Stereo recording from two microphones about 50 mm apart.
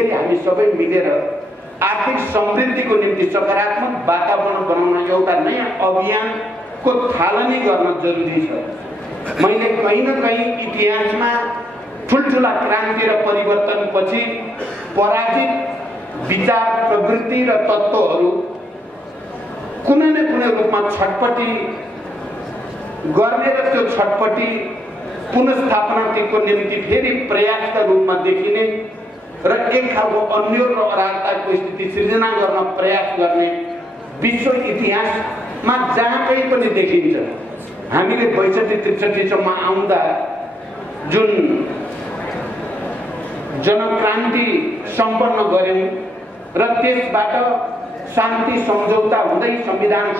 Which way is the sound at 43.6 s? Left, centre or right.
Right.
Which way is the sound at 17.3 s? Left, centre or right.
Right.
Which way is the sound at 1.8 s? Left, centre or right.
Right.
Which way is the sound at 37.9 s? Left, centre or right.
Right.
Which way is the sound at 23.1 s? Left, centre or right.
Right.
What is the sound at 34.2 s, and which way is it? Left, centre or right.
A man's voice, right.